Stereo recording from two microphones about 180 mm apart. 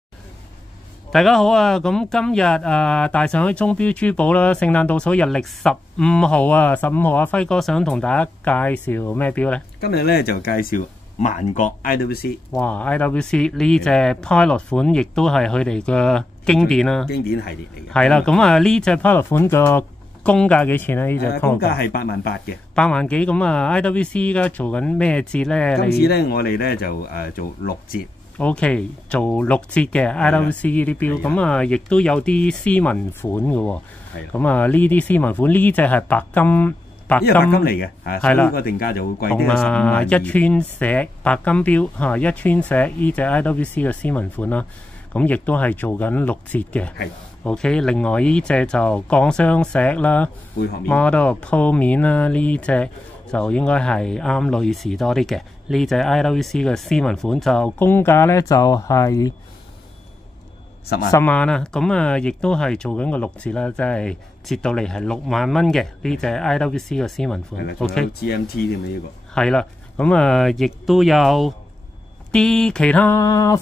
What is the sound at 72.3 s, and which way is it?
Mantra, 5° left (ahead or behind).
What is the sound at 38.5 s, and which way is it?
Speech, 55° left (ahead or behind).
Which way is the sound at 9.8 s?
60° left (ahead or behind).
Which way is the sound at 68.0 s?
60° left (ahead or behind).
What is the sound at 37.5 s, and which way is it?
Speech, 55° left (ahead or behind).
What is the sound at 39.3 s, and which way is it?
Speech, 5° left (ahead or behind).